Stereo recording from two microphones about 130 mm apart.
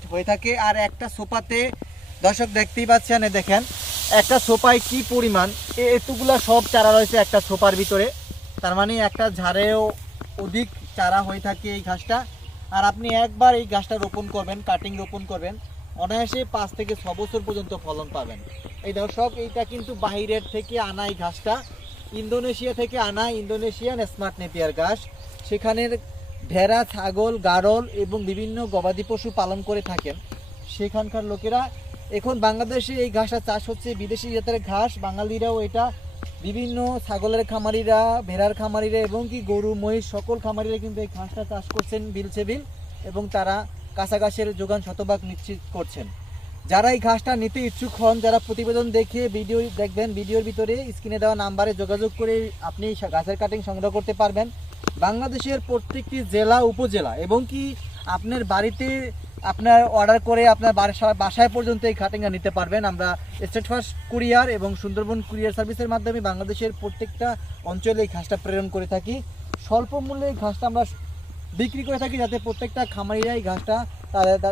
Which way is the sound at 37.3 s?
30° right (ahead or behind).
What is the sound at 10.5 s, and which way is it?
Speech, 20° left (ahead or behind).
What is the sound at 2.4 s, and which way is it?
Speech, 90° left.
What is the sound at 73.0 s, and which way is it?
Speech, 25° right (ahead or behind).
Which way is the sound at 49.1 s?
25° right (ahead or behind).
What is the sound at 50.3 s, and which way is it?
Speech, 20° right (ahead or behind).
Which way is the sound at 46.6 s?
35° right (ahead or behind).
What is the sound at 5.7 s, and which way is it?
Speech, centre (ahead or behind).